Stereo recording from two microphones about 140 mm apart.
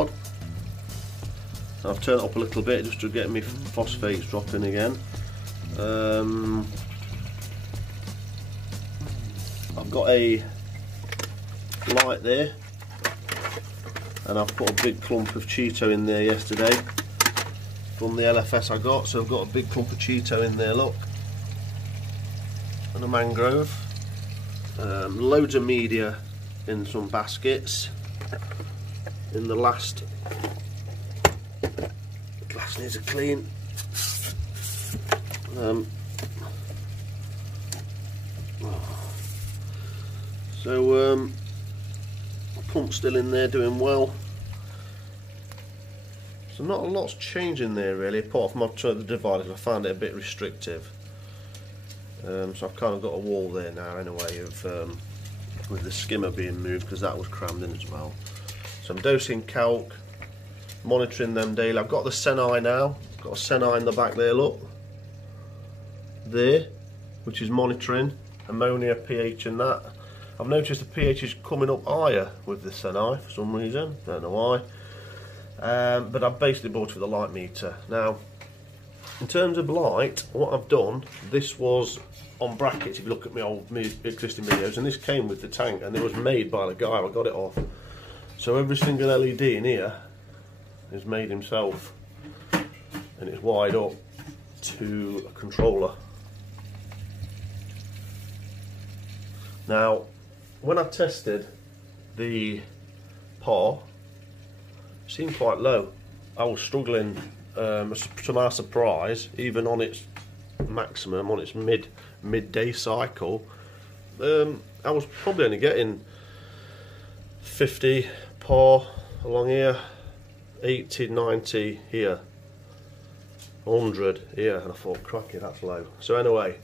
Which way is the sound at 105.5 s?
10° left (ahead or behind).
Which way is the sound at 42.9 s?
Centre (ahead or behind).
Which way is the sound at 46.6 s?
Centre (ahead or behind).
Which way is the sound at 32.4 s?
15° left (ahead or behind).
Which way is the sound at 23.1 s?
5° left (ahead or behind).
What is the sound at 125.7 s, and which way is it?
Speech, 5° left (ahead or behind).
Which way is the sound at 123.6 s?
Centre (ahead or behind).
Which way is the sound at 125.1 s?
20° left (ahead or behind).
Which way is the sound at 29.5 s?
Centre (ahead or behind).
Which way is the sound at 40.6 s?
5° left (ahead or behind).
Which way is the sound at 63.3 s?
Centre (ahead or behind).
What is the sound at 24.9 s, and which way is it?
Speech, centre (ahead or behind).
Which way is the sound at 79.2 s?
15° left (ahead or behind).